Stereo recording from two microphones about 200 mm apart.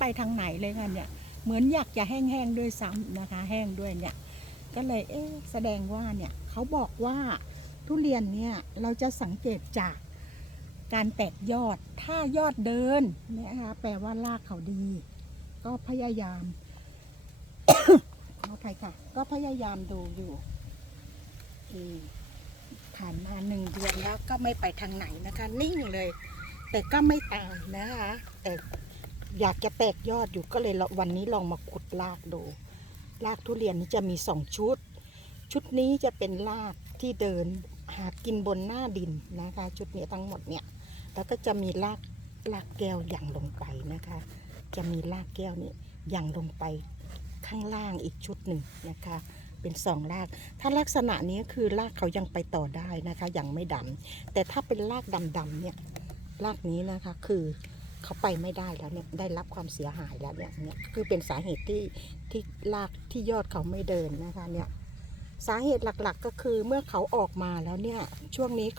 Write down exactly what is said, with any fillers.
ไปทางไหนเลยค่ะเนี่ยเหมือนอยากจะแห้งๆด้วยซ้ำนะคะแห้งด้วยเนี่ยก็เลยเอ๊ะแสดงว่าเนี่ยเขาบอกว่าทุเรียนเนี่ยเราจะสังเกตจากการแตกยอดถ้ายอดเดินนะคะแปลว่ารากเขาดีก็พยายาม ขออภัยค่ะก็พยายามดูอยู่ผ่านมาหนึ่งเดือนแล้วก็ไม่ไปทางไหนนะคะนิ่งเลยแต่ก็ไม่ตายนะคะแต่อยากจะแตกยอดอยู่ก็เลยวันนี้ลองมาขุดรากดูรากทุเรียนนี้จะมีสองชุดชุดนี้จะเป็นรากที่เดินหากินบนหน้าดินนะคะชุดนี้ทั้งหมดเนี่ยแล้วก็จะมีรากรากแก้วอย่างลงไปนะคะจะมีรากแก้วนี่อย่างลงไปข้างล่างอีกชุดหนึ่งนะคะเป็นสองรากถ้าลักษณะนี้คือรากเขายังไปต่อได้นะคะยังไม่ดำแต่ถ้าเป็นรากดำๆเนี่ยรากนี้นะคะคือเขาไปไม่ได้แล้วเนี่ยได้รับความเสียหายแล้วเนี่ยเนี่ยคือเป็นสาเหตุที่ที่รากที่ยอดเขาไม่เดินนะคะเนี่ยสาเหตุหลักๆก็คือเมื่อเขาออกมาแล้วเนี่ยช่วงนี้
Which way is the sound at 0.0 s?
35° right (ahead or behind).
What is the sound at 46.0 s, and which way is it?
A woman's voice, 35° right (ahead or behind).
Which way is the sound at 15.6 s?
25° right (ahead or behind).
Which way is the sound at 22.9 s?
40° right (ahead or behind).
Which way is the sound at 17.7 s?
25° right (ahead or behind).